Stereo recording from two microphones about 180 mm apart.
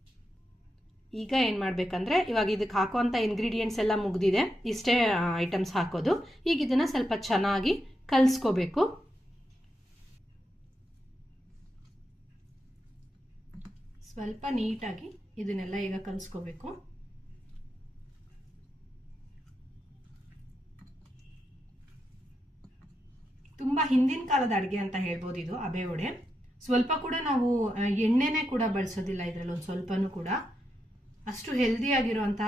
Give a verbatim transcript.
ಈಗ ಏನು ಮಾಡಬೇಕಂದ್ರೆ ಇವಾಗ ಇದಕ್ಕೆ ಹಾಕುವಂಥ ಇಂಗ್ರೀಡಿಯೆಂಟ್ಸ್ ಎಲ್ಲ ಮುಗಿದಿದೆ, ಇಷ್ಟೇ ಐಟಮ್ಸ್ ಹಾಕೋದು. ಈಗ ಇದನ್ನು ಸ್ವಲ್ಪ ಚೆನ್ನಾಗಿ ಕಲಿಸ್ಕೋಬೇಕು. ಸ್ವಲ್ಪ ನೀಟಾಗಿ ಇದನ್ನೆಲ್ಲ ಈಗ ಕಲಿಸ್ಕೋಬೇಕು. ತುಂಬ ಹಿಂದಿನ ಕಾಲದ ಅಡುಗೆ ಅಂತ ಹೇಳ್ಬೋದು ಇದು ಅಬೆ ವಡೆ. ಸ್ವಲ್ಪ ಕೂಡ ನಾವು ಎಣ್ಣೆನೇ ಕೂಡ ಬಳಸೋದಿಲ್ಲ ಇದರಲ್ಲಿ, ಒಂದು ಸ್ವಲ್ಪನೂ ಕೂಡ. ಅಷ್ಟು ಹೆಲ್ದಿಯಾಗಿರುವಂಥ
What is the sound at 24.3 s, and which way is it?
A woman's voice, 40° right (ahead or behind).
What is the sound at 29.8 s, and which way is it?
Speech, centre (ahead or behind).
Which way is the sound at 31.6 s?
Centre (ahead or behind).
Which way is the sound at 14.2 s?
40° right (ahead or behind).